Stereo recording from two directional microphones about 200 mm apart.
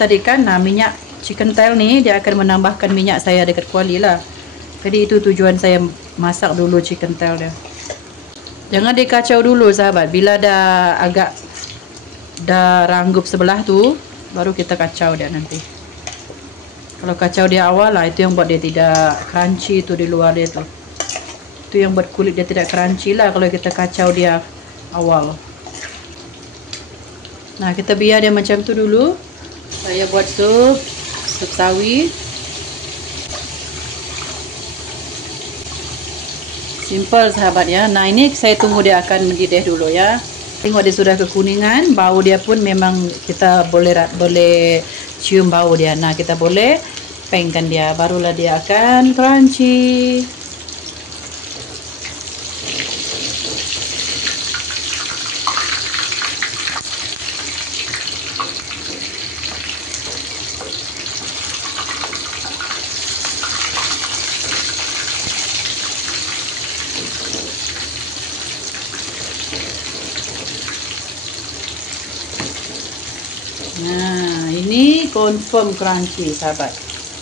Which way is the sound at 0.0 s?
55° left (ahead or behind).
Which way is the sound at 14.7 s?
60° left (ahead or behind).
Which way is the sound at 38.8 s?
40° right (ahead or behind).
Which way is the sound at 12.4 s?
65° left (ahead or behind).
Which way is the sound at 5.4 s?
60° left (ahead or behind).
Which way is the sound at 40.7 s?
45° left (ahead or behind).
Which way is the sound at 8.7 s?
50° left (ahead or behind).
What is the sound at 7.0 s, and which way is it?
A woman's voice, 60° left (ahead or behind).